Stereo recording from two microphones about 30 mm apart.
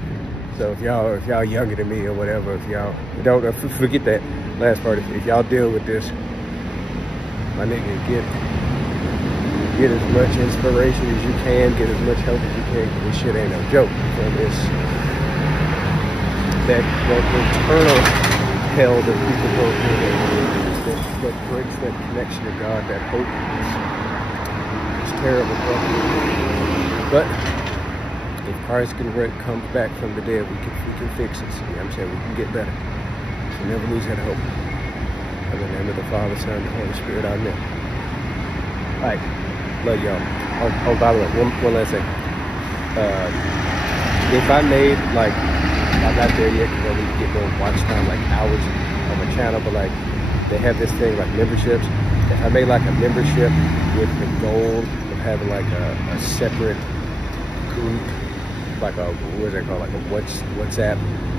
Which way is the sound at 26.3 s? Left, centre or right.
Right.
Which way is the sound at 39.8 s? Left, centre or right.
Right.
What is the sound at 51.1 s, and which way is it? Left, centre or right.
Speech, centre.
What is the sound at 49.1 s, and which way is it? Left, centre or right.
Speech, right.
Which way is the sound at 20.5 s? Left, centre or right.
Right.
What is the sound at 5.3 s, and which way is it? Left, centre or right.
Speech, centre.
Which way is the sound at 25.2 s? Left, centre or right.
Right.